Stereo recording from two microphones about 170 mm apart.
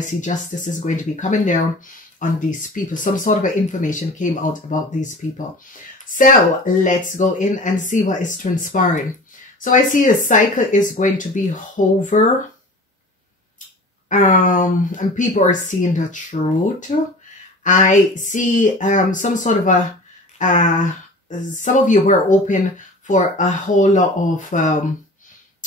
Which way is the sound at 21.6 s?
45° left (ahead or behind).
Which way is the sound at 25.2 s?
50° left (ahead or behind).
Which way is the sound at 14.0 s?
50° left (ahead or behind).